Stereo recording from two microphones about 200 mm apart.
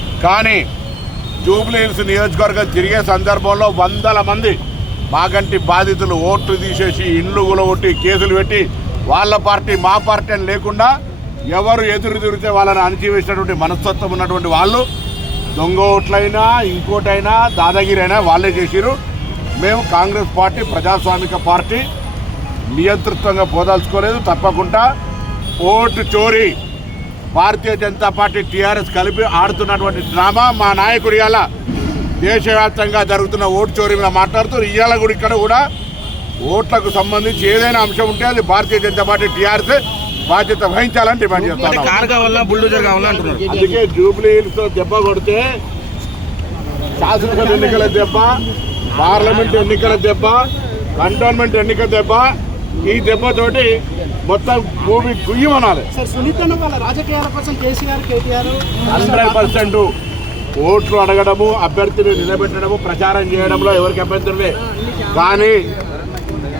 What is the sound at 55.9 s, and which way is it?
Speech, 30° right (ahead or behind).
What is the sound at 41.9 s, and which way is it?
A man's voice, 55° left (ahead or behind).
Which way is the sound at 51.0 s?
10° right (ahead or behind).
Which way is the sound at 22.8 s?
10° right (ahead or behind).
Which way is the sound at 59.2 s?
10° right (ahead or behind).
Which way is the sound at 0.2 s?
5° right (ahead or behind).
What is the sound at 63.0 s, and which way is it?
Speech, 10° right (ahead or behind).